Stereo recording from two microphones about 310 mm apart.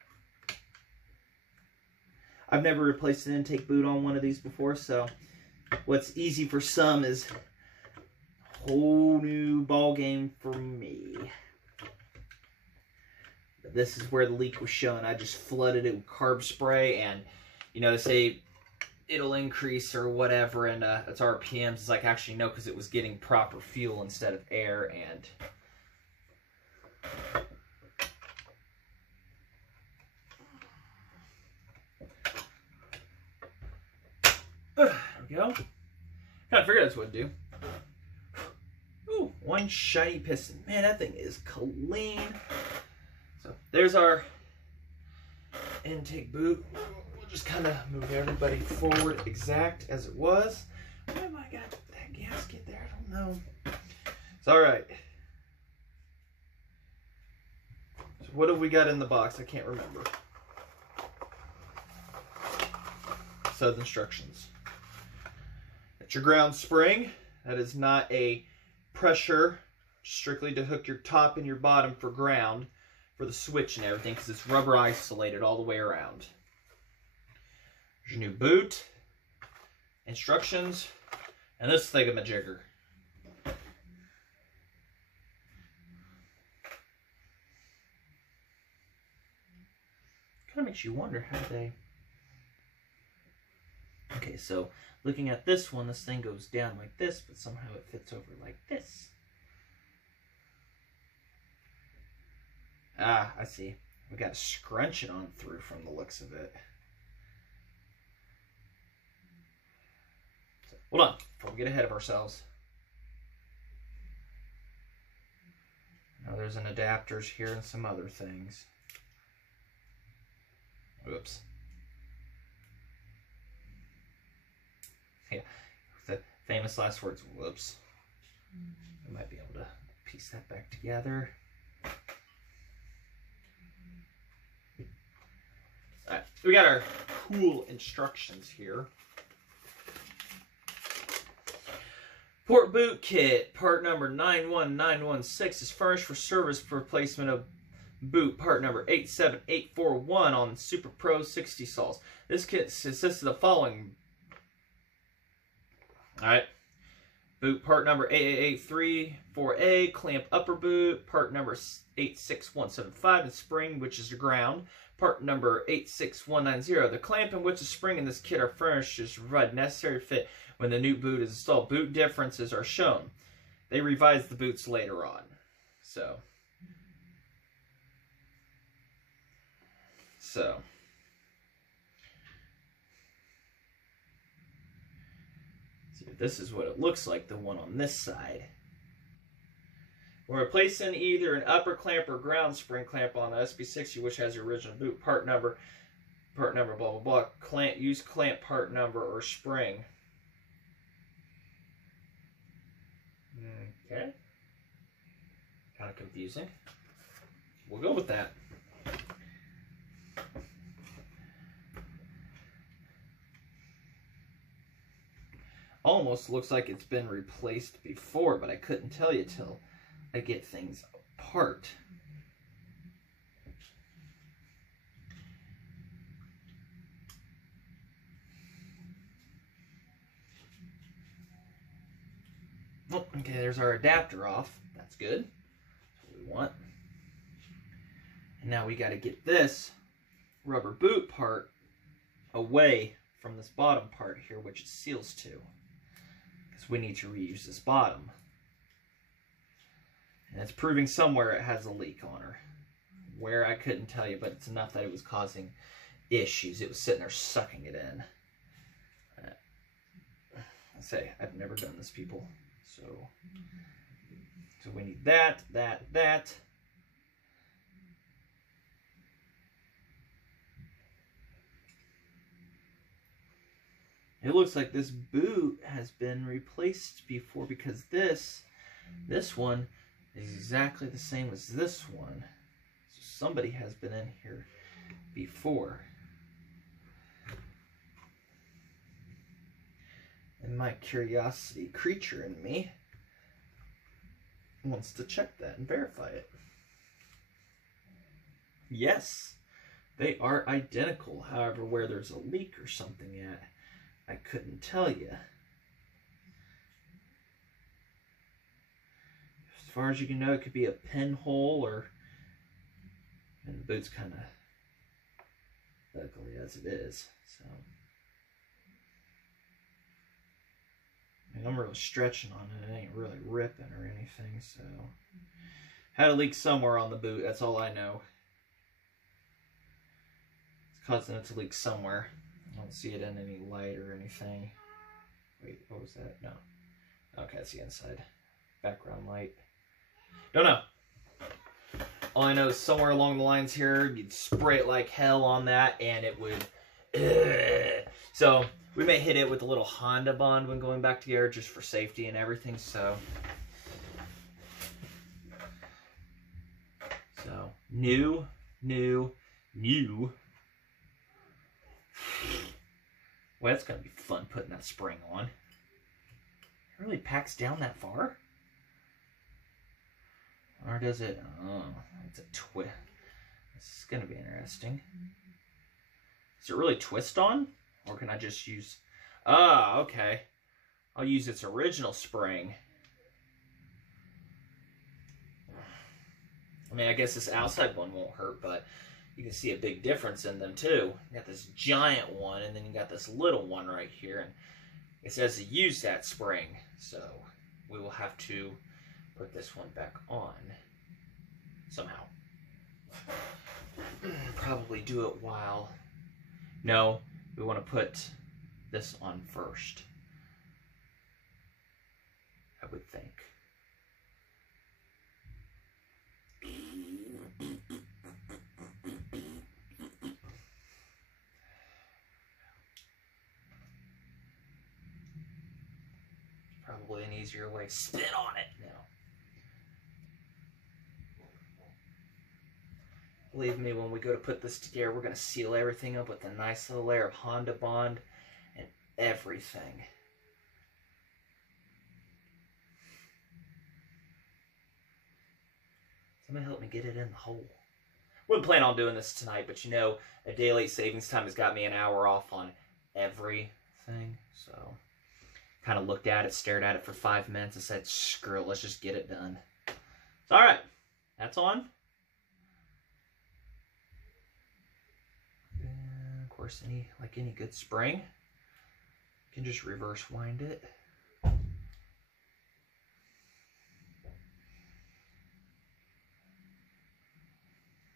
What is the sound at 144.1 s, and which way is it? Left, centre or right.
Speech, right.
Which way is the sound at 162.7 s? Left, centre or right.
Right.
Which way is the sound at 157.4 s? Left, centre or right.
Right.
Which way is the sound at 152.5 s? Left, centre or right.
Right.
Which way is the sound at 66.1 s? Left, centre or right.
Right.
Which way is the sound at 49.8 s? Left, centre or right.
Right.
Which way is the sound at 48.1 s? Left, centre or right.
Centre.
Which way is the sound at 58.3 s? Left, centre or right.
Right.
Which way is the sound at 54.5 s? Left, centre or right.
Right.